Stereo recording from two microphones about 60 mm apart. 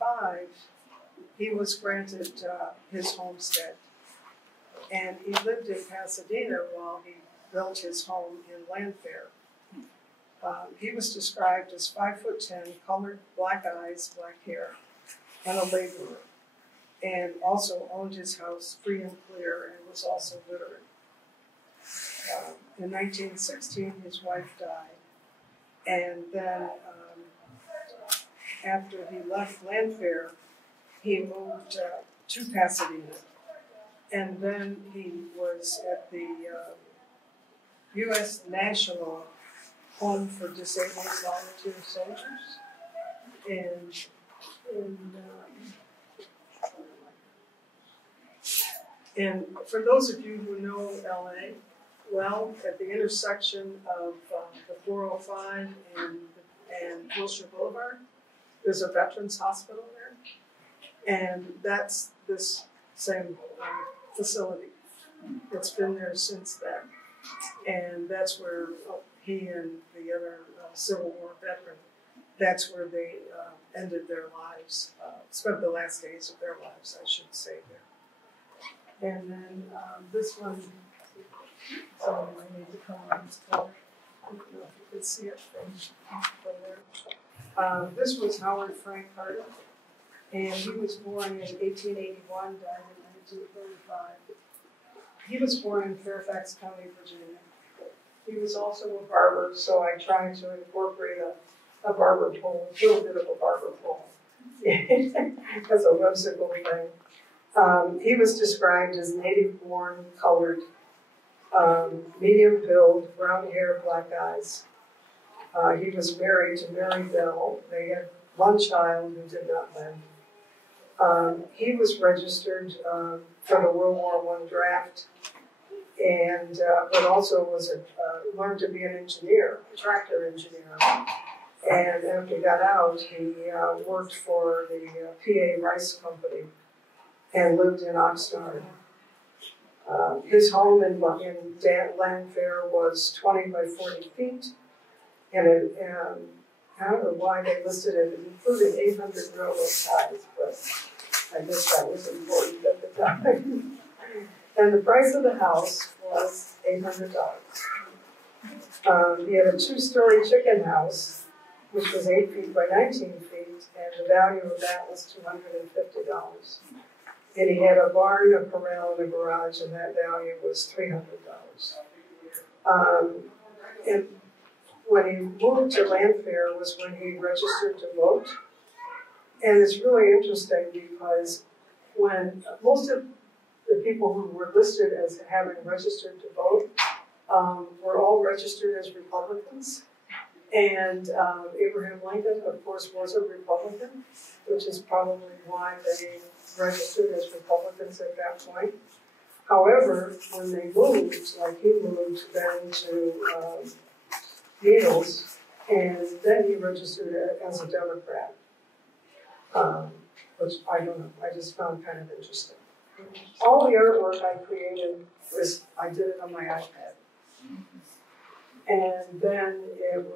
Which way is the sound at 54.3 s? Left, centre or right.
Centre.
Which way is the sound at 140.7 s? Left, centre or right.
Right.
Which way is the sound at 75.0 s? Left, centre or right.
Centre.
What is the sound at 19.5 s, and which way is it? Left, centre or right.
Speech, centre.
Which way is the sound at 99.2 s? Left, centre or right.
Right.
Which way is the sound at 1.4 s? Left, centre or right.
Centre.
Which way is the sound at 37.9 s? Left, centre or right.
Centre.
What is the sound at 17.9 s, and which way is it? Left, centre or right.
Speech, centre.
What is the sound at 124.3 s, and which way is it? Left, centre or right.
Speech, right.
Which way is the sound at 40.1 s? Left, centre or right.
Left.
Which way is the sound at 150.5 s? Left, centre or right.
Left.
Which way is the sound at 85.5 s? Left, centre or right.
Centre.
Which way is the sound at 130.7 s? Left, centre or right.
Centre.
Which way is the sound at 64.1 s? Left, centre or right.
Centre.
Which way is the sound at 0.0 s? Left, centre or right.
Centre.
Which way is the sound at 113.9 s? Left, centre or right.
Right.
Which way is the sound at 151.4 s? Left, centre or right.
Left.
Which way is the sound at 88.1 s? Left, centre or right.
Centre.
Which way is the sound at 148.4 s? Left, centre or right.
Left.